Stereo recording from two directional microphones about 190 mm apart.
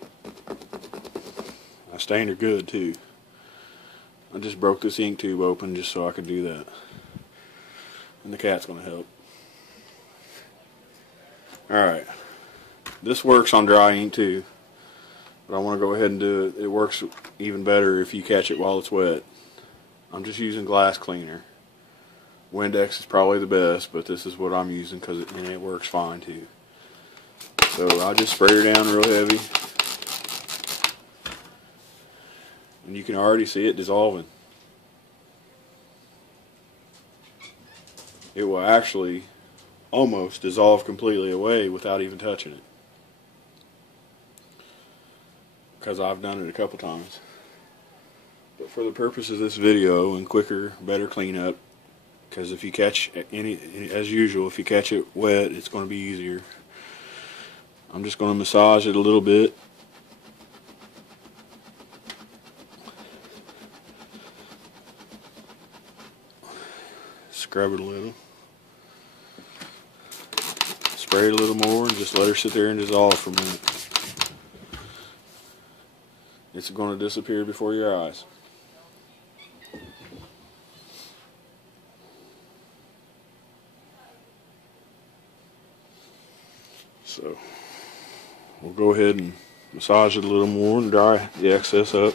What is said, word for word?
I stained her good too. I just broke this ink tube open just so I could do that. And the cat's going to help. Alright. This works on dry ink too. But I want to go ahead and do it. It works even better if you catch it while it's wet. I'm just using glass cleaner. Windex is probably the best, but this is what I'm using because it, and it works fine too. So I just spray her down real heavy. And you can already see it dissolving. It will actually almost dissolve completely away without even touching it. Because I've done it a couple times. But for the purpose of this video and quicker, better cleanup, because if you catch any, as usual, if you catch it wet, it's going to be easier. I'm just going to massage it a little bit. Scrub it a little. Spray it a little more and just let her sit there and dissolve for a minute. It's going to disappear before your eyes. So we'll go ahead and massage it a little more and dry the excess up.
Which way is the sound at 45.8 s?
35° left (ahead or behind).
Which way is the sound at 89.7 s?
35° left (ahead or behind).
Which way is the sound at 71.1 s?
35° left (ahead or behind).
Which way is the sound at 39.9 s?
40° left (ahead or behind).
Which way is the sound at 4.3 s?
30° left (ahead or behind).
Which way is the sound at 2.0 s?
35° left (ahead or behind).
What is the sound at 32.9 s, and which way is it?
Speech, 35° left (ahead or behind).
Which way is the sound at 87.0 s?
55° left (ahead or behind).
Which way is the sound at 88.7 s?
40° left (ahead or behind).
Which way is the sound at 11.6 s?
50° left (ahead or behind).